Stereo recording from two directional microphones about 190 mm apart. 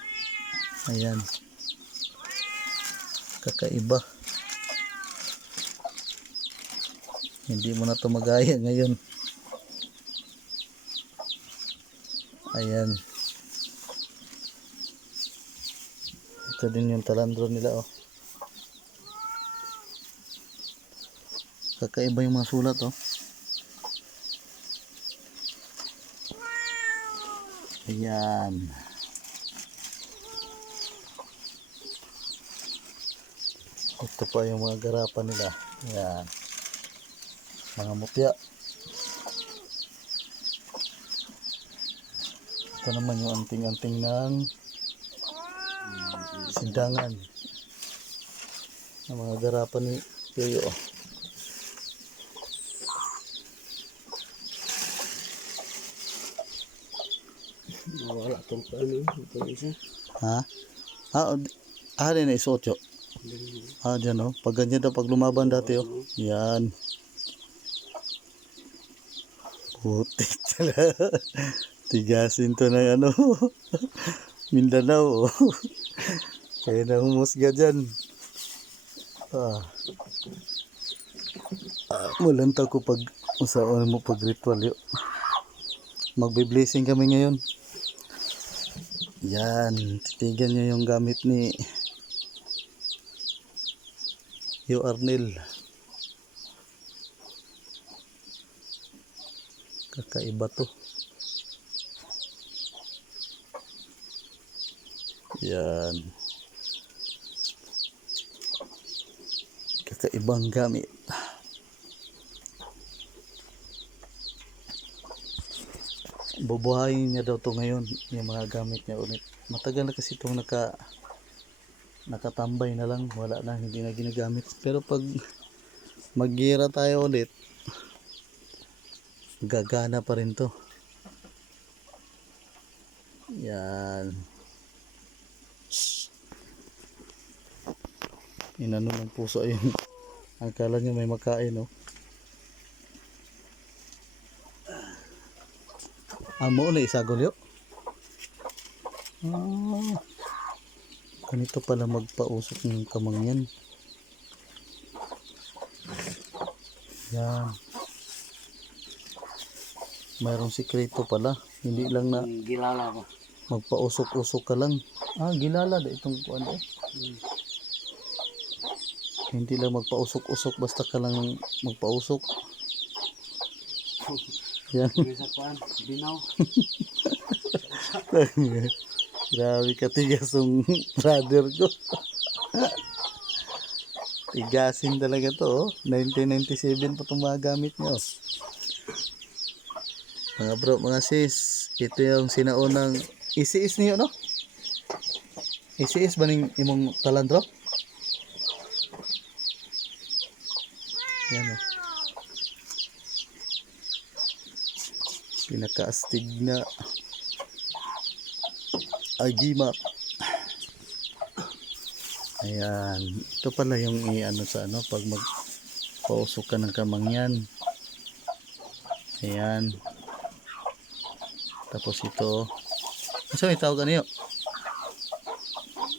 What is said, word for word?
Ayan. Kakaiba. Hindi mo na ito magaya ngayon. Ayan. Ito din yung talandro nila, oh. Kakaiba yung mga sulat, oh. Ayan. Ito pa yung mga garapan nila. Ayan. Mga mutya. Ito naman yung anting-anting ng sindangan. Ang mga garapan ni Yoyo. Wala itong paano. Itong isa. Ha? Ah, ah, rin na isotyo. Ah, dyan, oh. Pag ganyan daw, pag lumaban dati, oh. Yan. Putik talaga. Tigasin to ng ano. Mindanao, oh. Kaya na humusga dyan. Ah. Ah, mulanta ko pag usaan mo pag ritual, yun. Magbe-blessing kami ngayon. Yan, titigan nyo yung gamit ni Yo Arnel. Kakaiba to. Yan. Kakaibang gamit. Bubuhayin niya daw to ngayon, yung mga gamit niya ulit. Matagal na kasi itong naka nakatambay na lang, wala na, hindi na ginagamit. Pero pag mag-gira tayo ulit, gagana pa rin to. Yan. Inano ng puso yun. Akala niya may makain, no? Amo na isagol yun. Ah, ganito pala magpausok ng kamang yan. Yan. Mayroong sikreto pala. Hindi lang na gilala ba? Magpausok-usok ka lang. Ah, gilala da itong kuwan eh. Hmm. Hindi lang magpausok-usok basta ka lang magpausok. Yan. Binaw. Grabe ka, tigas yung brother ko. Tigasin talaga to, oh. nineteen ninety-seven pa itong mga gamit nyo. Mga bro, mga sis, ito yung sinaunang isi-is niyo, no? Isi-is ba ning imong talandro? Yan, oh. Pinakaastig na agimat. Ayan, ito pala yung i-ano sa ano pag magpausok ka ng kamangyan. Ayan. Tapos ito, so may tawag ano yun?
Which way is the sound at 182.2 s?
25° left (ahead or behind).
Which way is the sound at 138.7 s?
10° left (ahead or behind).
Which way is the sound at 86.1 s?
Centre (ahead or behind).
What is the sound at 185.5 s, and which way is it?
Speech, centre (ahead or behind).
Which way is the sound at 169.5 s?
Centre (ahead or behind).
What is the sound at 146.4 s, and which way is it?
Speech, 35° left (ahead or behind).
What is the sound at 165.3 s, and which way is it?
Speech, 10° right (ahead or behind).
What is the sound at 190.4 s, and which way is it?
Speech, 35° right (ahead or behind).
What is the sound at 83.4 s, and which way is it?
Speech, 15° left (ahead or behind).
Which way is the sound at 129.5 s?
25° right (ahead or behind).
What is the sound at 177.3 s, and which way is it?
Chicken, 15° left (ahead or behind).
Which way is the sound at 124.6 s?
30° left (ahead or behind).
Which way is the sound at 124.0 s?
15° left (ahead or behind).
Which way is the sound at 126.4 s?
15° right (ahead or behind).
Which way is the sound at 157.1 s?
30° left (ahead or behind).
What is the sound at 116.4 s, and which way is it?
Speech, 5° left (ahead or behind).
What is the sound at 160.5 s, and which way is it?
Speech, centre (ahead or behind).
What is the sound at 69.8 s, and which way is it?
Speech, 5° right (ahead or behind).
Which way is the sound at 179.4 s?
Centre (ahead or behind).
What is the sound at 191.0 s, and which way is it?
Speech, 25° right (ahead or behind).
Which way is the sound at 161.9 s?
15° left (ahead or behind).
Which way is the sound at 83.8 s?
5° left (ahead or behind).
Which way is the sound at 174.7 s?
15° left (ahead or behind).